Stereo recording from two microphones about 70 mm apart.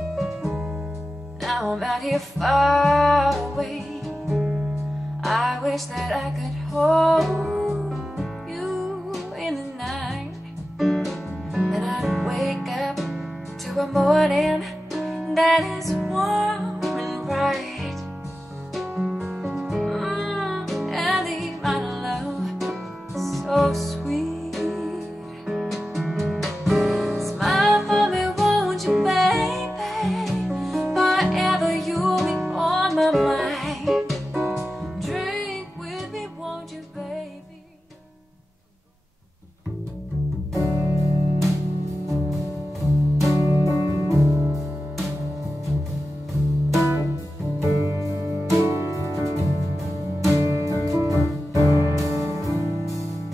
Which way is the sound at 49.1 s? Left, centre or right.
Left.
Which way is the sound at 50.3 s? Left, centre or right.
Right.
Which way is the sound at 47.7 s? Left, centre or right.
Right.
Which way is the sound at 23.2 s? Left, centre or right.
Centre.